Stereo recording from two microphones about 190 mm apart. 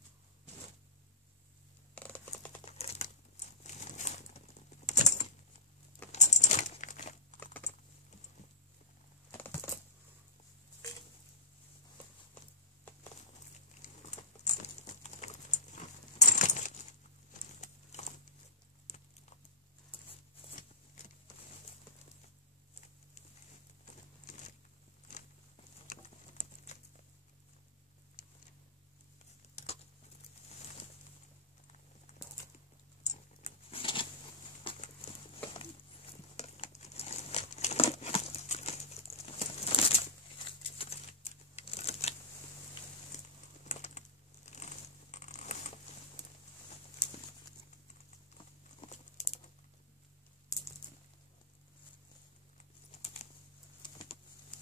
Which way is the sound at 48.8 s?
35° left (ahead or behind).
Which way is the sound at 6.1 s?
40° left (ahead or behind).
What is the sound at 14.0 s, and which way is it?
Patter, 35° left (ahead or behind).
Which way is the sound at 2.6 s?
35° left (ahead or behind).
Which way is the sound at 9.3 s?
10° left (ahead or behind).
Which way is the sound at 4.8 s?
40° left (ahead or behind).